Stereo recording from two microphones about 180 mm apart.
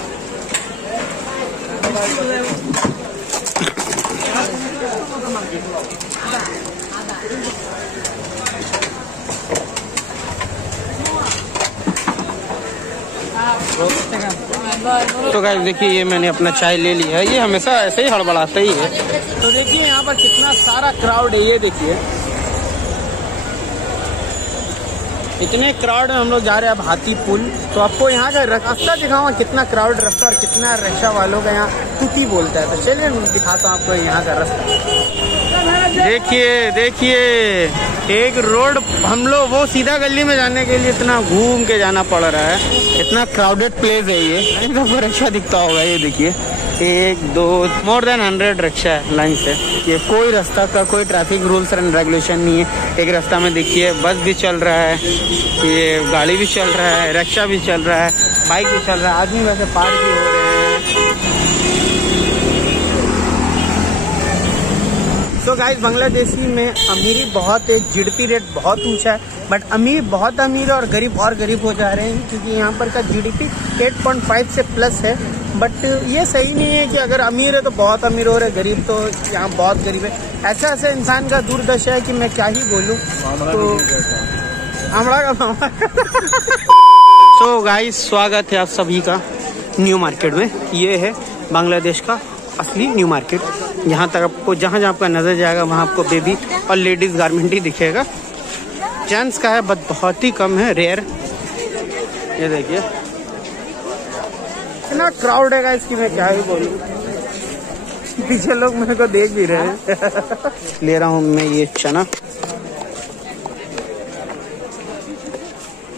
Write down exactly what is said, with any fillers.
तो गाइस देखिए ये मैंने अपना चाय ले ली है। ये हमेशा ऐसे ही हड़बड़ाता ही है। तो देखिए यहाँ पर कितना सारा क्राउड है, ये देखिए इतने क्राउड में हम लोग जा रहे हैं अब हाथी पुल। तो आपको यहाँ का रास्ता दिखाऊंगा कितना क्राउड रास्ता और कितना रिक्शा वालों का यहाँ टूटी बोलता है। तो चलिए दिखाता हूँ आपको यहाँ का रास्ता। देखिए देखिए एक रोड हम लोग वो सीधा गली में जाने के लिए इतना घूम के जाना पड़ रहा है। इतना क्राउडेड प्लेस है ये। सबको रिक्शा दिखता होगा, ये देखिए एक दो मोर देन हंड्रेड रिक्शा है लाइन से। ये कोई रास्ता का कोई ट्रैफिक रूल्स एंड रेगुलेशन नहीं है। एक रास्ता में देखिए बस भी चल रहा है, ये गाड़ी भी चल रहा है, रिक्शा भी चल रहा है, बाइक भी चल रहा है, आदमी वैसे पार भी हो रहे हैं। तो गाइस बांग्लादेशी में अमीरी बहुत है, जीडीपी रेट बहुत ऊंचा है, बट अमीर बहुत अमीर है और गरीब और गरीब हो जा रहे हैं क्योंकि यहाँ पर का जीडीपी आठ पॉइंट पाँच से प्लस है। बट ये सही नहीं है कि अगर अमीर है तो बहुत अमीर हो रहे, गरीब तो यहाँ बहुत गरीब है। ऐसा ऐसा इंसान का दुर्दशा है कि मैं क्या ही बोलूँ। तो आमड़ा का मामा। सो गाइस स्वागत है आप सभी का न्यू मार्केट में। ये है बांग्लादेश का असली न्यू मार्केट। यहाँ तक आपको जहाँ जहाँ आपका नजर जाएगा वहाँ आपको बेबी और लेडीज गारमेंट ही दिखेगा। जेंट्स का है बट बहुत ही कम है, रेयर। ये देखिए इतना क्राउड है इसकी मैं क्या ही बोलूँ। पीछे लोग मेरे को देख भी रहे हैं। ले रहा हूँ मैं ये चना।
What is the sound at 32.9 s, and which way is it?
Speech, 20° right (ahead or behind).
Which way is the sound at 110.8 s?
20° left (ahead or behind).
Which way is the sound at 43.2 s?
20° left (ahead or behind).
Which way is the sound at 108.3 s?
15° right (ahead or behind).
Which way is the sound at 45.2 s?
35° left (ahead or behind).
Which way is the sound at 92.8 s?
10° left (ahead or behind).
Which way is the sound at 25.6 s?
35° right (ahead or behind).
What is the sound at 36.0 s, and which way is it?
Speech, 5° right (ahead or behind).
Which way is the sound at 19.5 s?
25° right (ahead or behind).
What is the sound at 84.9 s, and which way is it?
Speech, 15° right (ahead or behind).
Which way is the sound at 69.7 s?
15° right (ahead or behind).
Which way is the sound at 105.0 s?
20° right (ahead or behind).